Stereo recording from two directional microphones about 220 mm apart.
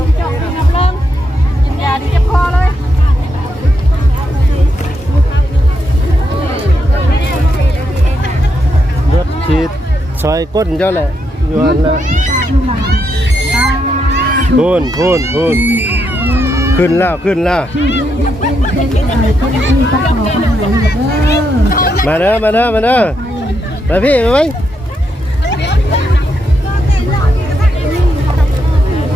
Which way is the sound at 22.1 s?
10° left (ahead or behind).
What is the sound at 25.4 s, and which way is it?
Vehicle, 50° left (ahead or behind).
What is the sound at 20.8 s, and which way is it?
Speech, 45° left (ahead or behind).